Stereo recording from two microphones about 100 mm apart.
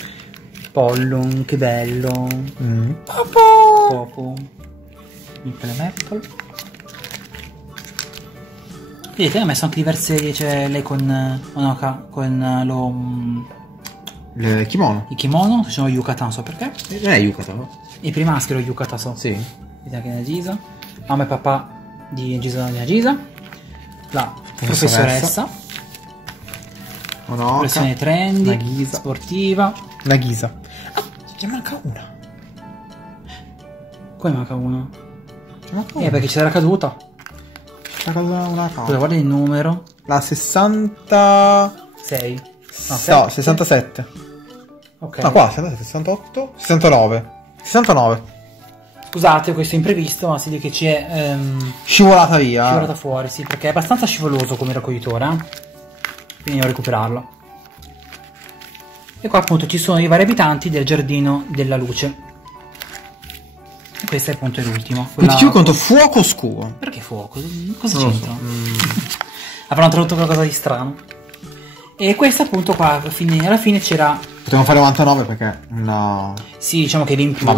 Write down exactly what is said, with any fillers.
Pollon, che bello. Mm. Popo. Popo. Implemental. Vedete, ha messo anche diverse, cioè lei con, oh no, con lo... il kimono. Il kimono, che sono yukata, non so perché. Non è yukata, no? E prima maschero yukata so. Sì. Vedete che è Nagisa. Mamma e papà di Nagisa di Nagisa. La professoressa. Onoka. Versione trendy, Nagisa. Sportiva. Nagisa. Ah, ce ne manca una. Come manca una? Ce manca una. Eh, perché c'era caduta. C'era caduta una cosa. Guarda il numero. La sessantasei. No, no, sessantasette. Ok. No, qua sessantotto, sessantanove. sessantanove. Scusate questo imprevisto, ma si dice che ci è ehm, scivolata via. Scivolata fuori, sì, perché è abbastanza scivoloso come raccoglitore, eh? Quindi devo recuperarlo. E qua appunto ci sono i vari abitanti del giardino della luce. E questo è appunto l'ultimo. Quella... Io conto fuoco scuro. Perché fuoco? Cosa c'entra? So. Mm. Avranno tradotto qualcosa di strano. E questo appunto qua, alla fine c'era... Potremmo fare novantanove perché no... Sì, diciamo che l'impiù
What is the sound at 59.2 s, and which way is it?
Speech, 15° right (ahead or behind).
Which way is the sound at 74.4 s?
55° left (ahead or behind).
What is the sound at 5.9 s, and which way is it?
Speech, 5° right (ahead or behind).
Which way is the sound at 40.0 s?
35° left (ahead or behind).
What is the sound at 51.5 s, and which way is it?
Speech, 70° left (ahead or behind).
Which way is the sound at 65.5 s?
90° left.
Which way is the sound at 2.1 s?
75° left (ahead or behind).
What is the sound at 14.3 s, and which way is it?
Speech, 40° left (ahead or behind).